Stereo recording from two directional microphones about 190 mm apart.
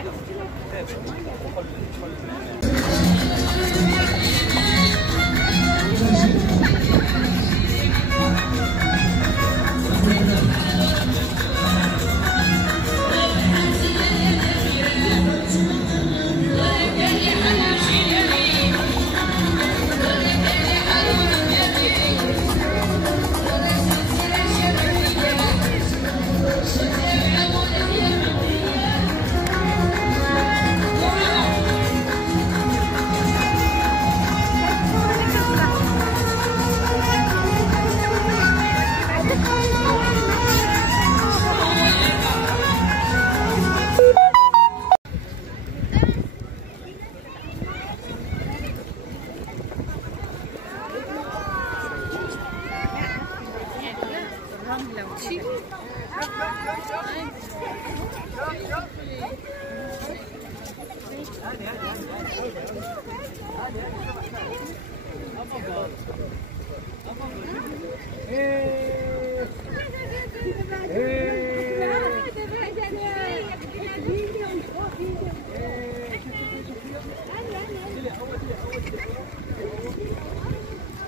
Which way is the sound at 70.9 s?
65° right (ahead or behind).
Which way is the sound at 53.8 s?
50° right (ahead or behind).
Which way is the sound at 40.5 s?
10° left (ahead or behind).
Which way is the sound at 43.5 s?
10° left (ahead or behind).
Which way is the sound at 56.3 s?
5° left (ahead or behind).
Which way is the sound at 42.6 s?
10° right (ahead or behind).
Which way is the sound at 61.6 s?
20° right (ahead or behind).